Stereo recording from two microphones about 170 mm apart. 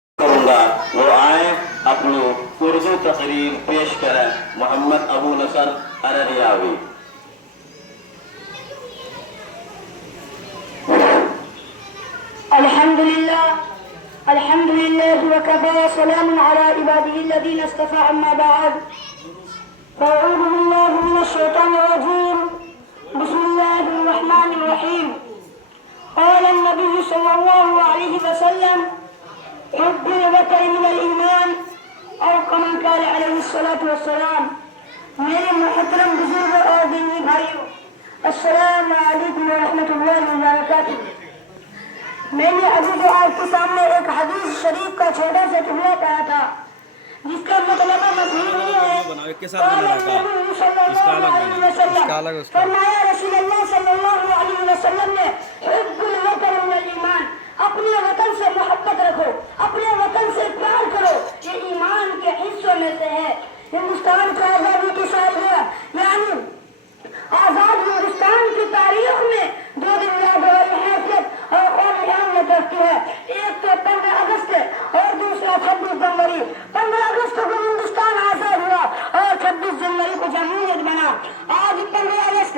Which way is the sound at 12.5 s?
50° left (ahead or behind).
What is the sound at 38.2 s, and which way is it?
A man's voice, 35° left (ahead or behind).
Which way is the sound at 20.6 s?
40° left (ahead or behind).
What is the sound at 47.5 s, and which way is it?
Speech, 35° left (ahead or behind).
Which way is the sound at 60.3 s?
35° left (ahead or behind).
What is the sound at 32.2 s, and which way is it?
A man's voice, 40° left (ahead or behind).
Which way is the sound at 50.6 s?
40° left (ahead or behind).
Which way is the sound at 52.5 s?
45° left (ahead or behind).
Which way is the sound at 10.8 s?
50° left (ahead or behind).